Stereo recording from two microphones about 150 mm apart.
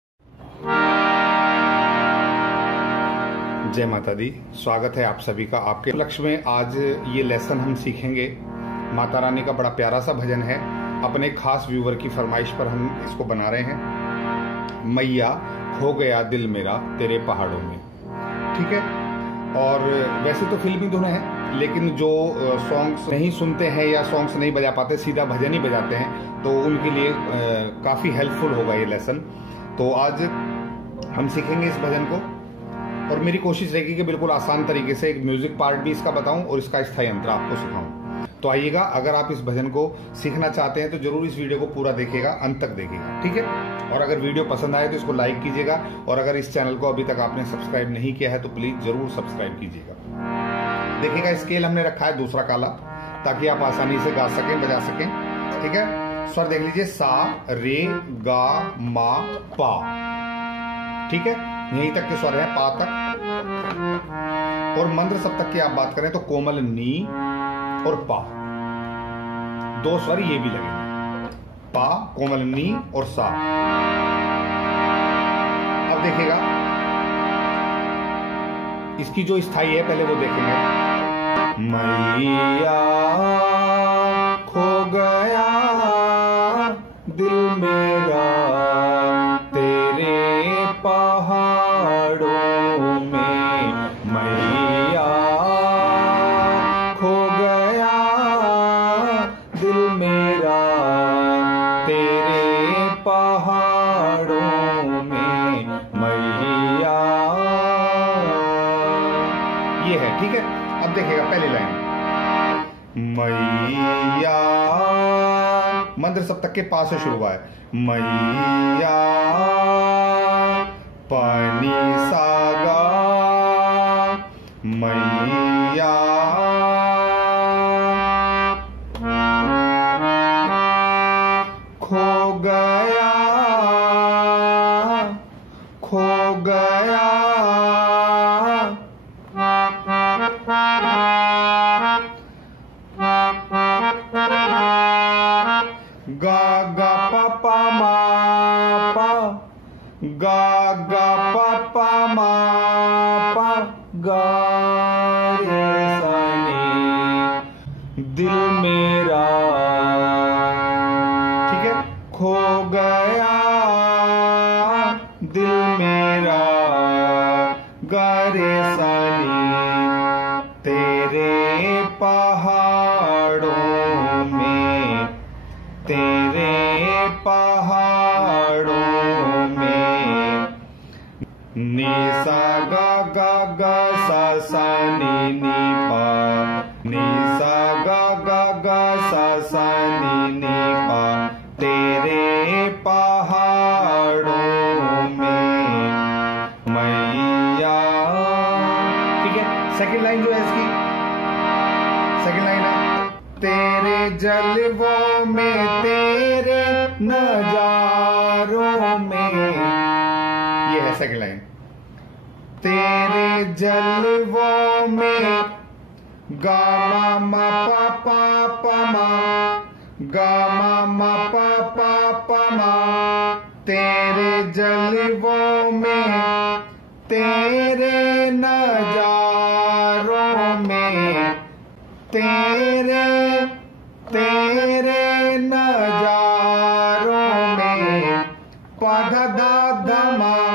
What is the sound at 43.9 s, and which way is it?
Speech, 75° left (ahead or behind).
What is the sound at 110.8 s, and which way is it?
Speech, 75° left (ahead or behind).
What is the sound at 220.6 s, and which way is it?
Music, 75° left (ahead or behind).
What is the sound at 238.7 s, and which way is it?
Music, 70° left (ahead or behind).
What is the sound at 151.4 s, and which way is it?
Music, 50° left (ahead or behind).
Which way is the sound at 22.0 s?
55° left (ahead or behind).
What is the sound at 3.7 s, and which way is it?
Speech, 55° left (ahead or behind).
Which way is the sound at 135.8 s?
55° left (ahead or behind).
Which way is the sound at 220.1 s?
75° left (ahead or behind).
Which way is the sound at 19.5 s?
60° left (ahead or behind).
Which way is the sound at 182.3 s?
60° left (ahead or behind).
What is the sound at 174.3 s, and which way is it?
Music, 50° left (ahead or behind).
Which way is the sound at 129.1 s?
20° left (ahead or behind).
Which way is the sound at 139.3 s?
5° left (ahead or behind).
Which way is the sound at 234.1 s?
50° left (ahead or behind).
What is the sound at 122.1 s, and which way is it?
Music, 55° left (ahead or behind).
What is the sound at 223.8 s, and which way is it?
Mantra, centre (ahead or behind).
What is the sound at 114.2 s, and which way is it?
Music, 55° left (ahead or behind).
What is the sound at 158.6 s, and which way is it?
Music, 40° left (ahead or behind).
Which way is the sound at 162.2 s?
50° left (ahead or behind).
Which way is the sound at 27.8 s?
75° left (ahead or behind).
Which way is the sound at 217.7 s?
75° left (ahead or behind).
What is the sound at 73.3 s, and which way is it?
Music, 10° left (ahead or behind).